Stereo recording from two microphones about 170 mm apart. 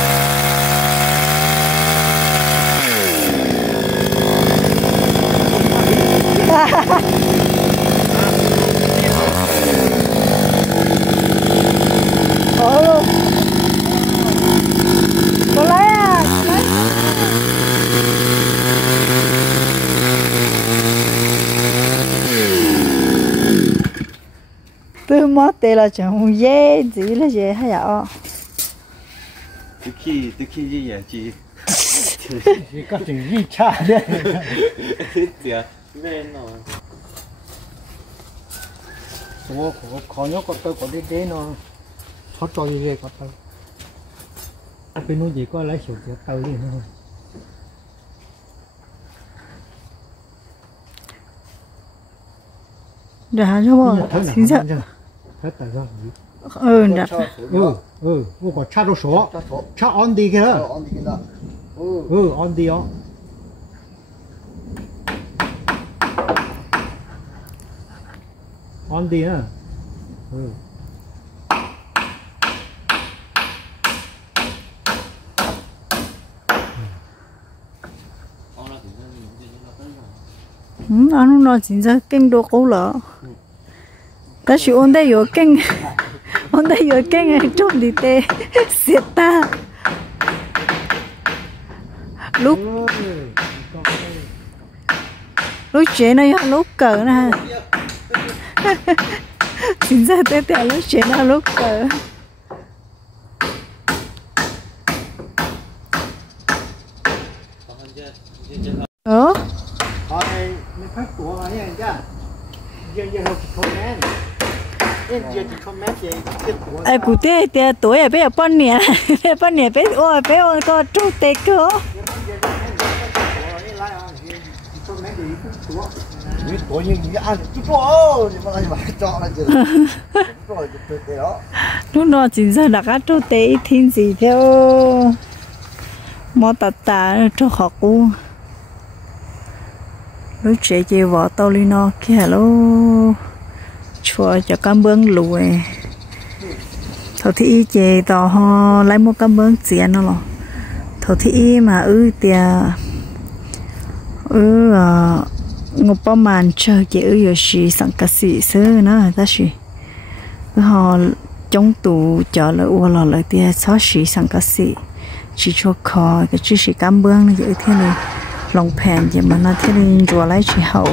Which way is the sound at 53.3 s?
5° left (ahead or behind).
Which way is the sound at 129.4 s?
35° left (ahead or behind).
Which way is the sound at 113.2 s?
10° right (ahead or behind).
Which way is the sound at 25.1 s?
Centre (ahead or behind).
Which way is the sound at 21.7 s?
10° left (ahead or behind).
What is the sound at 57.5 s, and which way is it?
Speech, 50° right (ahead or behind).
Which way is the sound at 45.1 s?
45° right (ahead or behind).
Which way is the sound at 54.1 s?
55° right (ahead or behind).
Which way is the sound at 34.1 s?
25° right (ahead or behind).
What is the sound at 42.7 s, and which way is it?
Speech, 30° right (ahead or behind).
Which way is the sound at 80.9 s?
5° left (ahead or behind).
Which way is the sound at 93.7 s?
50° right (ahead or behind).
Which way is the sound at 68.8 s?
50° right (ahead or behind).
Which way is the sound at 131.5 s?
25° left (ahead or behind).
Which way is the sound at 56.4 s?
5° left (ahead or behind).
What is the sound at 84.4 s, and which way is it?
Speech, centre (ahead or behind).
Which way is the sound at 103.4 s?
10° left (ahead or behind).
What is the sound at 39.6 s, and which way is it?
Speech, 35° right (ahead or behind).